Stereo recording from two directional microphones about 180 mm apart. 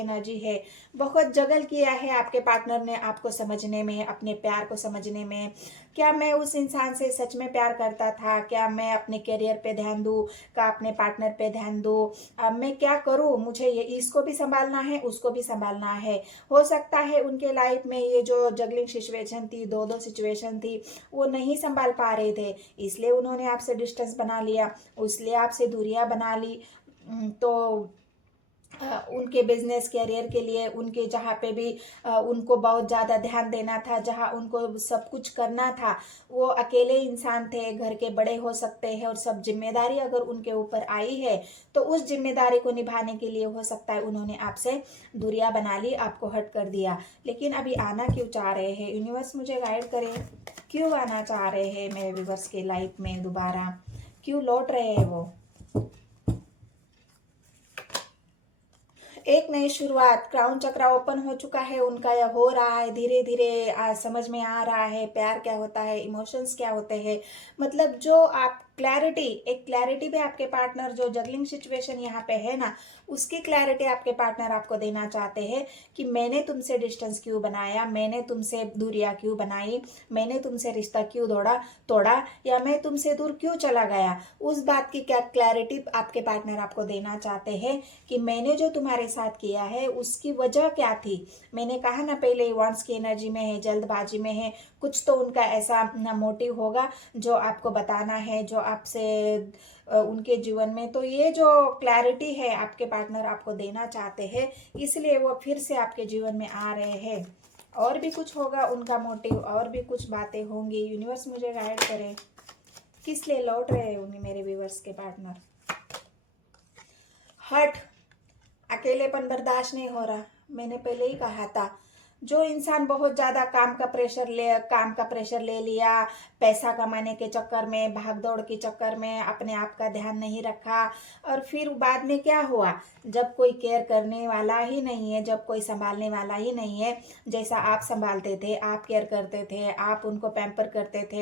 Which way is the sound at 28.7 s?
35° left (ahead or behind).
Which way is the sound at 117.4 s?
40° left (ahead or behind).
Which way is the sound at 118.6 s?
40° left (ahead or behind).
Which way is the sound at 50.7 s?
35° left (ahead or behind).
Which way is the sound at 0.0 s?
35° left (ahead or behind).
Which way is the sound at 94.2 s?
35° left (ahead or behind).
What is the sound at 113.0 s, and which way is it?
A woman's voice, 35° left (ahead or behind).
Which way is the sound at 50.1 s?
10° left (ahead or behind).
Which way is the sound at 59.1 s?
40° left (ahead or behind).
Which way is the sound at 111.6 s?
15° left (ahead or behind).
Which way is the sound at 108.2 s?
35° left (ahead or behind).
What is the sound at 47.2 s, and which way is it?
A woman's voice, 35° left (ahead or behind).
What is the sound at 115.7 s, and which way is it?
Chopping, 15° left (ahead or behind).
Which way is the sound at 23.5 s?
35° left (ahead or behind).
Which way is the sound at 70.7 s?
30° left (ahead or behind).